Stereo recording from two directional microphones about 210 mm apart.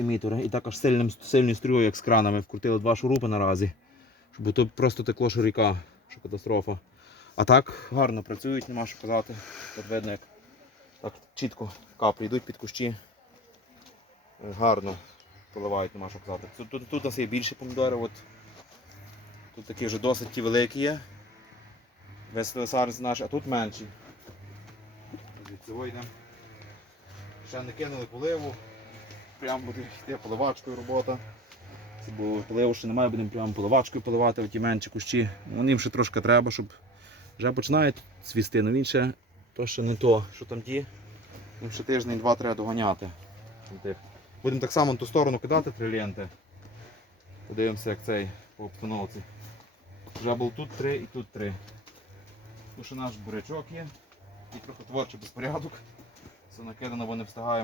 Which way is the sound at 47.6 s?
40° left (ahead or behind).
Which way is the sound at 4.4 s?
50° left (ahead or behind).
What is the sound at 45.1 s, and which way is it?
Speech, 40° left (ahead or behind).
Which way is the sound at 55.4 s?
5° right (ahead or behind).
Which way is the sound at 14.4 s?
30° left (ahead or behind).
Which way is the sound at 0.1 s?
30° left (ahead or behind).